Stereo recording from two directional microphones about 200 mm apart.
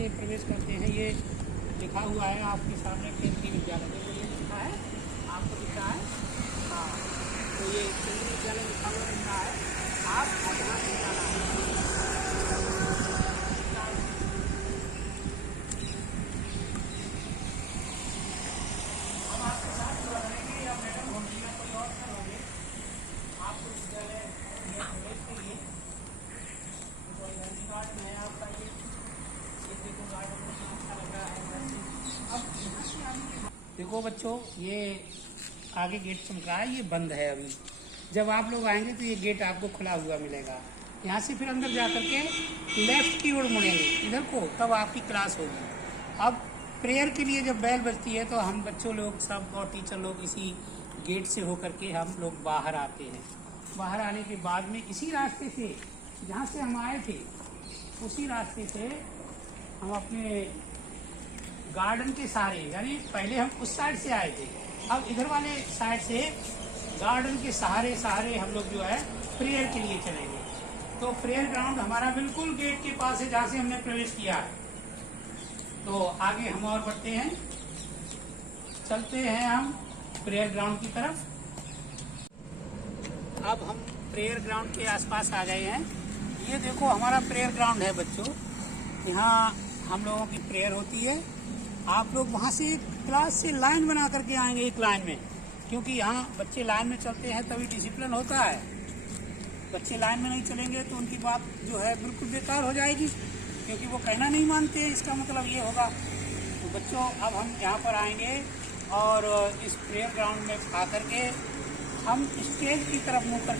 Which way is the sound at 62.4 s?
5° left (ahead or behind).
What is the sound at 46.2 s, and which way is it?
Speech, centre (ahead or behind).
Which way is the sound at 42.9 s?
Centre (ahead or behind).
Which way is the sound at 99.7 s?
10° left (ahead or behind).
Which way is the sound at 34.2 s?
10° right (ahead or behind).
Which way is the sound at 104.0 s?
10° left (ahead or behind).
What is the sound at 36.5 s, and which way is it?
Speech, 45° right (ahead or behind).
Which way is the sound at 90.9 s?
15° left (ahead or behind).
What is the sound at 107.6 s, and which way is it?
Speech, 10° left (ahead or behind).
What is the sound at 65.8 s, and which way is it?
Speech, 5° left (ahead or behind).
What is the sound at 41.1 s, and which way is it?
A man's voice, 20° right (ahead or behind).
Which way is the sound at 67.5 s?
Centre (ahead or behind).